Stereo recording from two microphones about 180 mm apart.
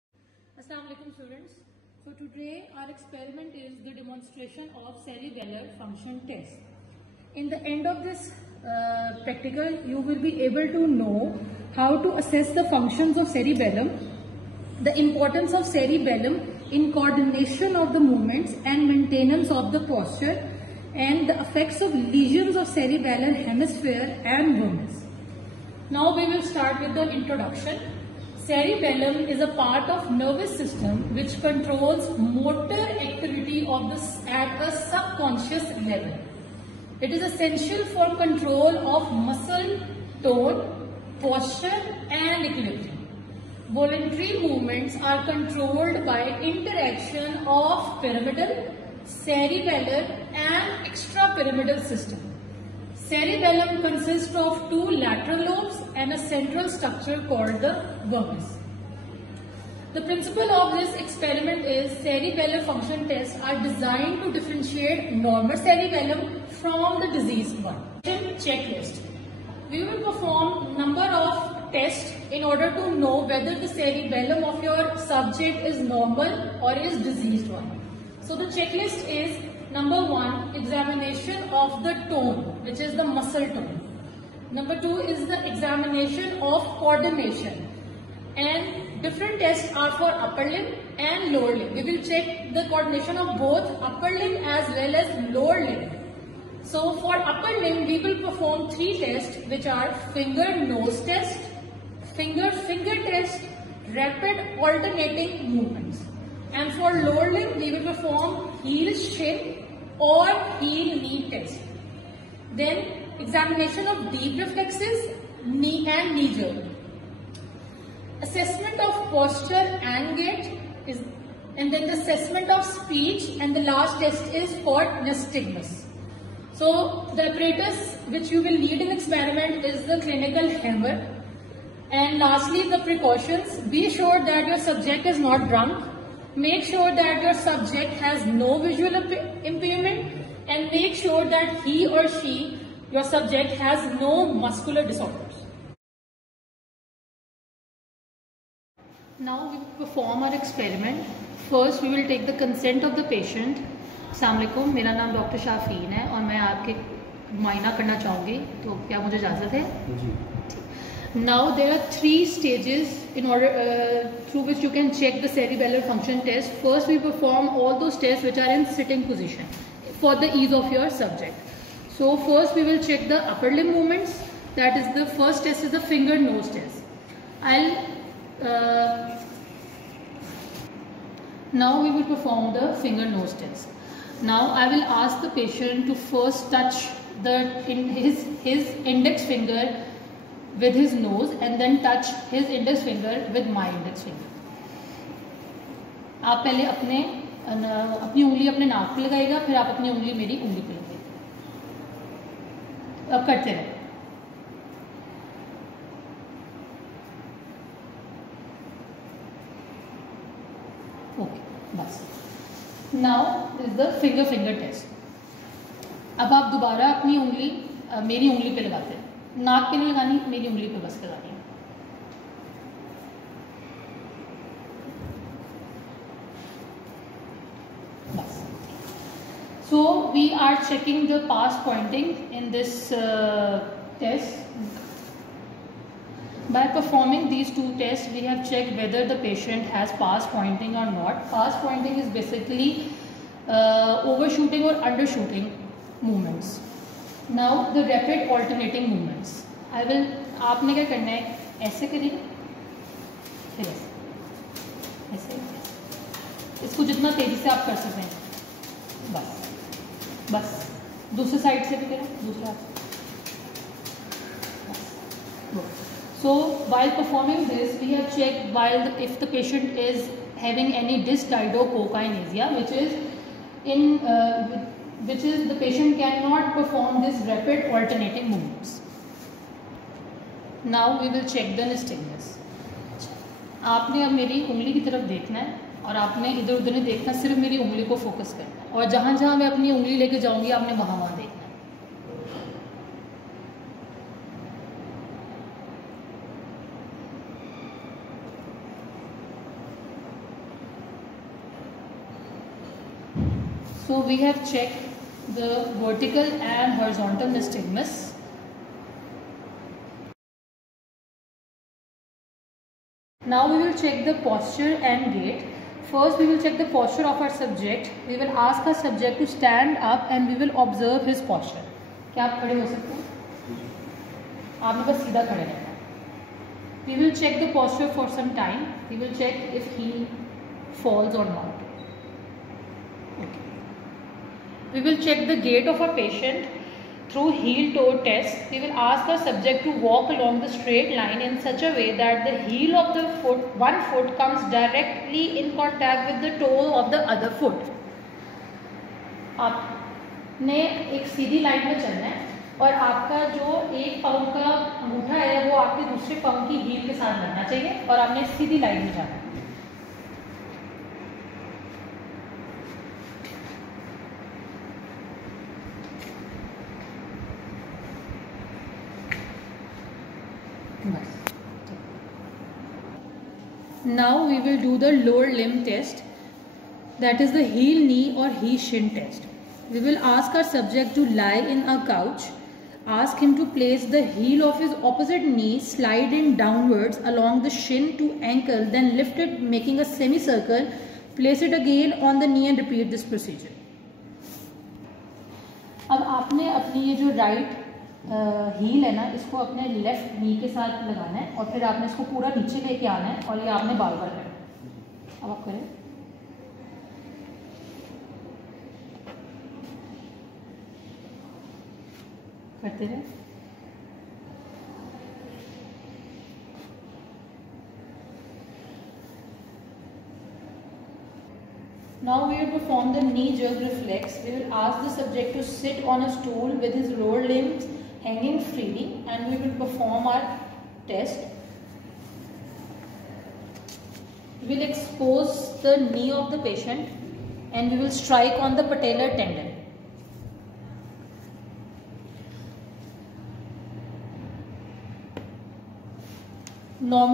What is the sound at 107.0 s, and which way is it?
A woman's voice, 65° right (ahead or behind).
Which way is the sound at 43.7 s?
65° right (ahead or behind).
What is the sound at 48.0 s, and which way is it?
A woman's voice, 65° right (ahead or behind).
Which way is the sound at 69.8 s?
60° right (ahead or behind).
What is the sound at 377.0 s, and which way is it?
A woman's voice, 60° left (ahead or behind).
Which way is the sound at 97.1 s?
65° right (ahead or behind).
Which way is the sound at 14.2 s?
10° right (ahead or behind).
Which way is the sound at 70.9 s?
60° right (ahead or behind).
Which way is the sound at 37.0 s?
65° right (ahead or behind).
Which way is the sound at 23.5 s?
60° right (ahead or behind).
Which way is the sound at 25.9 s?
65° right (ahead or behind).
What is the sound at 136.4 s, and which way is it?
A woman's voice, 60° right (ahead or behind).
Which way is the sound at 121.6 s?
60° right (ahead or behind).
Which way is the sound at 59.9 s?
60° right (ahead or behind).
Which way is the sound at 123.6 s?
60° right (ahead or behind).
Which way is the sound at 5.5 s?
45° right (ahead or behind).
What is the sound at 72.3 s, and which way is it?
A woman's voice, 60° right (ahead or behind).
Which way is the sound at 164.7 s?
45° right (ahead or behind).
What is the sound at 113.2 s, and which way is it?
A woman's voice, 60° right (ahead or behind).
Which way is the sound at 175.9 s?
80° right.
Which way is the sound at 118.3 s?
60° right (ahead or behind).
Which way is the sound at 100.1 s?
65° right (ahead or behind).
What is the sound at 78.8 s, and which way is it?
A woman's voice, 65° right (ahead or behind).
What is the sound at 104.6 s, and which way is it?
A woman's voice, 60° right (ahead or behind).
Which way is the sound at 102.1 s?
65° right (ahead or behind).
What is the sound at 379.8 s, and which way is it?
A woman's voice, 70° left (ahead or behind).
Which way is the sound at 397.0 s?
25° right (ahead or behind).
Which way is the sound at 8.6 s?
65° right (ahead or behind).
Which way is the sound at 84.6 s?
65° right (ahead or behind).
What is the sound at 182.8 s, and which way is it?
A woman's voice, 55° left (ahead or behind).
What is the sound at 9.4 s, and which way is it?
A woman's voice, 65° right (ahead or behind).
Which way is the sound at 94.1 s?
60° right (ahead or behind).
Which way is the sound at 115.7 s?
60° right (ahead or behind).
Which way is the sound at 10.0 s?
65° right (ahead or behind).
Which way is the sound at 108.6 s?
60° right (ahead or behind).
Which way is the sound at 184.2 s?
60° left (ahead or behind).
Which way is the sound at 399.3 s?
15° right (ahead or behind).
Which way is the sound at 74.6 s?
65° right (ahead or behind).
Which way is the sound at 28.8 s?
65° right (ahead or behind).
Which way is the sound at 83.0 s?
20° right (ahead or behind).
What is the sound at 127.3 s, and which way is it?
A woman's voice, 55° right (ahead or behind).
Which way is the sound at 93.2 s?
60° right (ahead or behind).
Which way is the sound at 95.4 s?
65° right (ahead or behind).